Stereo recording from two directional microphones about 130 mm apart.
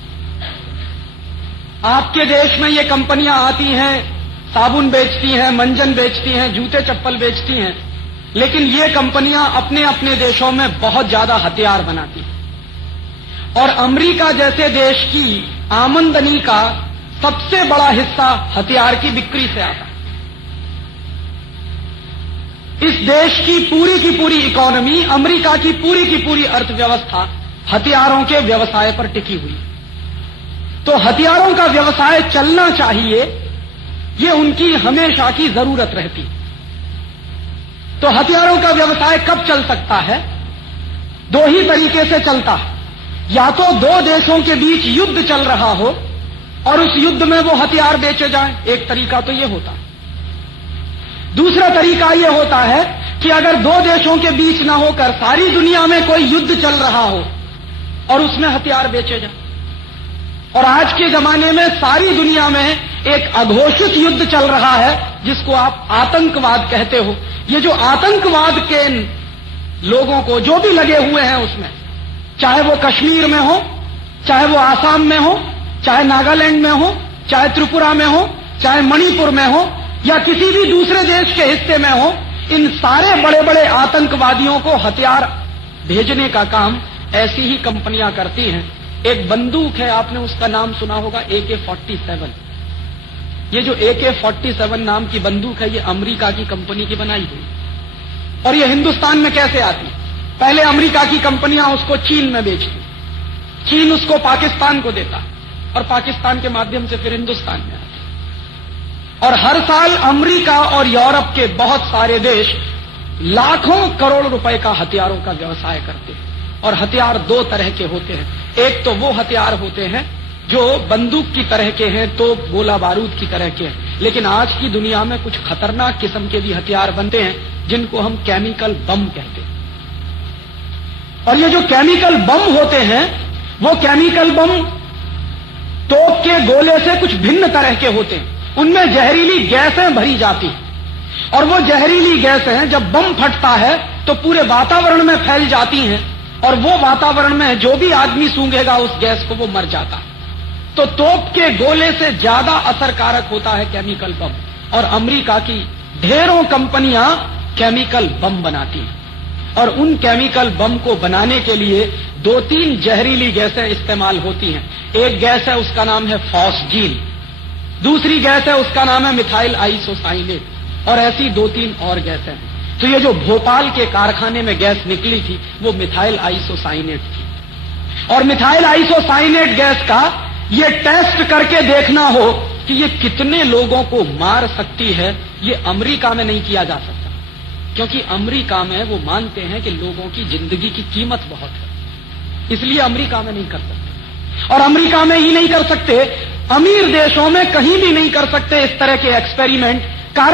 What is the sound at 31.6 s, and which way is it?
A man's voice, 25° left (ahead or behind).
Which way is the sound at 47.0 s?
25° left (ahead or behind).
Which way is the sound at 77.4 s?
25° left (ahead or behind).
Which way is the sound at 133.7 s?
20° left (ahead or behind).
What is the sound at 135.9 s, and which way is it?
A man's voice, 25° left (ahead or behind).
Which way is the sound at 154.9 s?
20° left (ahead or behind).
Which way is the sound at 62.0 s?
25° left (ahead or behind).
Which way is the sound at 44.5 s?
25° left (ahead or behind).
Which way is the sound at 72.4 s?
25° left (ahead or behind).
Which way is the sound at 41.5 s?
20° left (ahead or behind).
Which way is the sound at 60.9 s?
Centre (ahead or behind).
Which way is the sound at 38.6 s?
25° left (ahead or behind).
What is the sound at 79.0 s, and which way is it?
Speech, 25° left (ahead or behind).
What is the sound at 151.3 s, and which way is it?
A man's voice, 15° left (ahead or behind).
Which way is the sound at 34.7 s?
25° left (ahead or behind).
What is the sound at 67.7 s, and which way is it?
Speech, centre (ahead or behind).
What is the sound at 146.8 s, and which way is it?
A man's voice, 20° left (ahead or behind).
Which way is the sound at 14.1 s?
25° left (ahead or behind).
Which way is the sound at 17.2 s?
20° left (ahead or behind).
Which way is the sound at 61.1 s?
25° left (ahead or behind).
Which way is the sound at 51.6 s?
25° left (ahead or behind).